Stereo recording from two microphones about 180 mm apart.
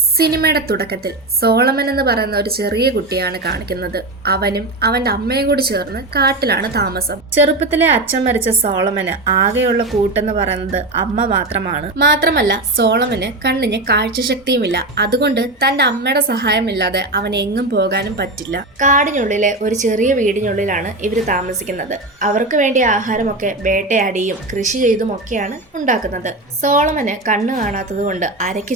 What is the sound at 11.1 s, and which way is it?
A woman's voice, 40° right (ahead or behind).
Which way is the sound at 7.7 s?
10° right (ahead or behind).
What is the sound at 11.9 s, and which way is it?
A woman's voice, 90° right.